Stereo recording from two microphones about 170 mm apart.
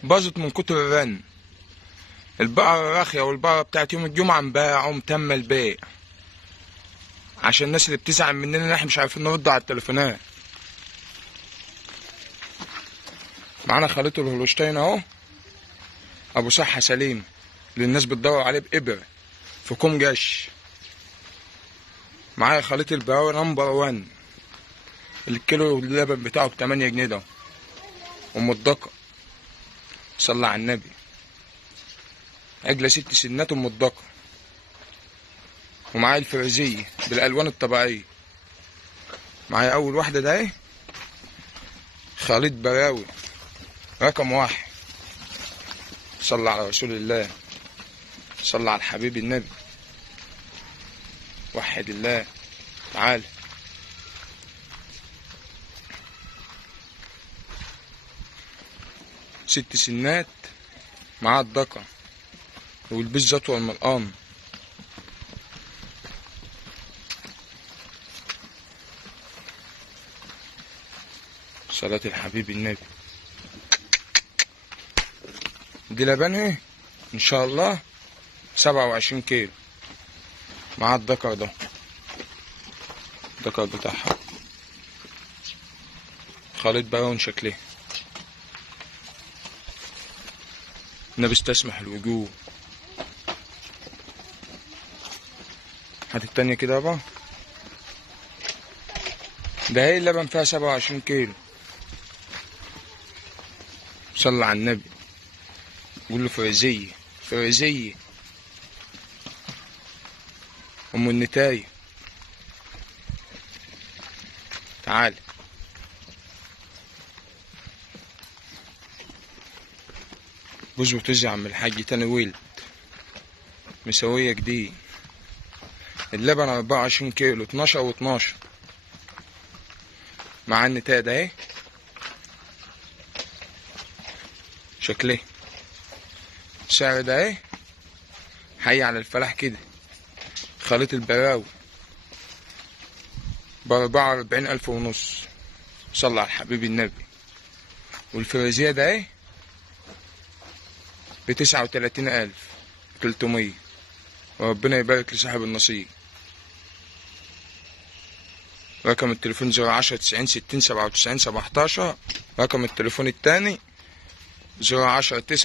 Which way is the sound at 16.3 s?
10° right (ahead or behind).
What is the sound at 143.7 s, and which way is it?
Speech, 5° right (ahead or behind).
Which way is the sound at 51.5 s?
10° right (ahead or behind).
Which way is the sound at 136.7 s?
Centre (ahead or behind).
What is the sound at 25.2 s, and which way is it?
Speech, 5° right (ahead or behind).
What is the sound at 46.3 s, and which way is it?
Speech, 5° right (ahead or behind).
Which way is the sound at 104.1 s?
10° right (ahead or behind).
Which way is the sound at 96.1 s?
10° right (ahead or behind).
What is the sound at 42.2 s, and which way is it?
Speech, centre (ahead or behind).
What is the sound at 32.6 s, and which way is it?
Speech, 10° right (ahead or behind).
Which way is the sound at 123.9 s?
5° right (ahead or behind).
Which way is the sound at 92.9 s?
20° right (ahead or behind).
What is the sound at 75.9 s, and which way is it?
Speech, 10° right (ahead or behind).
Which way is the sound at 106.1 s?
Centre (ahead or behind).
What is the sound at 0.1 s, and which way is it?
A man's voice, centre (ahead or behind).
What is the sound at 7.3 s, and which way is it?
A man's voice, 5° right (ahead or behind).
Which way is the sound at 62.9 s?
5° right (ahead or behind).